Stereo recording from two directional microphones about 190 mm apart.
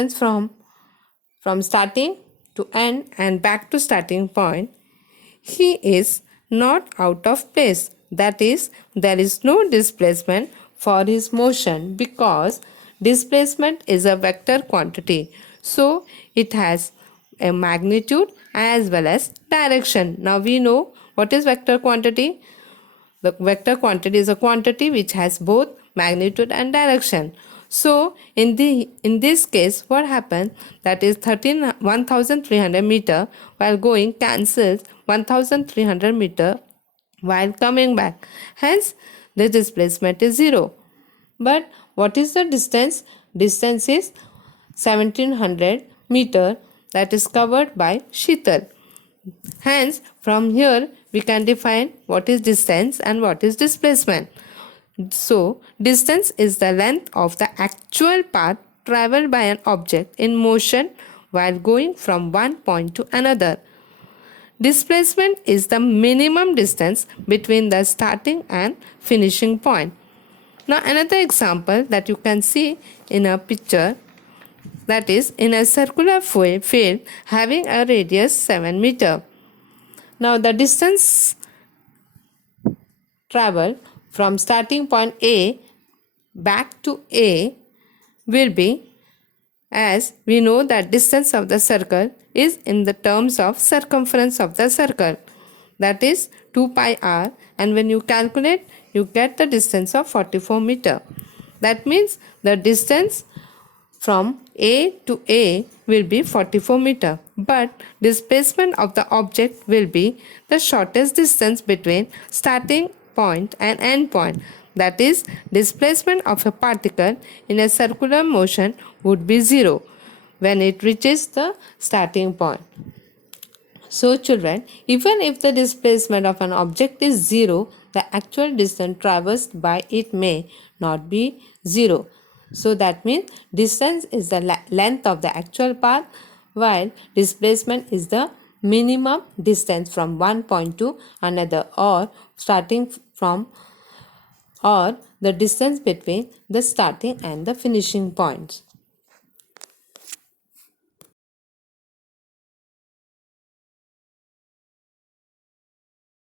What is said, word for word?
from from starting to end and back to starting point. He is not out of place. That is, there is no displacement for his motion because displacement is a vector quantity. So it has a magnitude as well as direction. Now we know what is vector quantity. The vector quantity is a quantity which has both magnitude and direction. So in the in this case, what happens, that is thirteen one thousand three hundred meter while going cancels one thousand three hundred meter while coming back. Hence the displacement is zero. But what is the distance? Distance is seventeen hundred meter that is covered by Sheetal. Hence from here we can define what is distance and what is displacement. So distance is the length of the actual path traveled by an object in motion while going from one point to another. Displacement is the minimum distance between the starting and finishing point. Now another example that you can see in a picture, that is in a circular field having a radius seven meter. Now the distance traveled from starting point A back to A will be, as we know that distance of the circle is in the terms of circumference of the circle, that is two pi r, and when you calculate you get the distance of forty-four meter. That means the distance from A to A will be forty-four meter, but displacement of the object will be the shortest distance between starting point and end point. That is, displacement of a particle in a circular motion would be zero when it reaches the starting point. So children, even if the displacement of an object is zero, the actual distance traversed by it may not be zero. So that means distance is the length of the actual path, while displacement is the minimum distance from one point to another, or starting from or the distance between the starting and the finishing points.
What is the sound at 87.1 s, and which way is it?
Speech, 45° left (ahead or behind).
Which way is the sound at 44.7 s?
35° left (ahead or behind).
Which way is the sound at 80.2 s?
35° left (ahead or behind).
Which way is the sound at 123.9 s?
30° left (ahead or behind).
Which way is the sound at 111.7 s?
50° left (ahead or behind).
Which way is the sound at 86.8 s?
30° left (ahead or behind).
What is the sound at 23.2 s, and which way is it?
Speech, 40° left (ahead or behind).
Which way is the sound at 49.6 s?
50° left (ahead or behind).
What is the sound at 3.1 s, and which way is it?
Speech, 45° left (ahead or behind).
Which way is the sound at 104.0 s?
25° left (ahead or behind).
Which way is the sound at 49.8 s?
40° left (ahead or behind).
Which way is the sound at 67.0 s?
45° left (ahead or behind).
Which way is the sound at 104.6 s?
50° left (ahead or behind).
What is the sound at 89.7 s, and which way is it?
A woman's voice, 45° left (ahead or behind).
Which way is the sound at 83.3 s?
35° left (ahead or behind).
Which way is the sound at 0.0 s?
25° left (ahead or behind).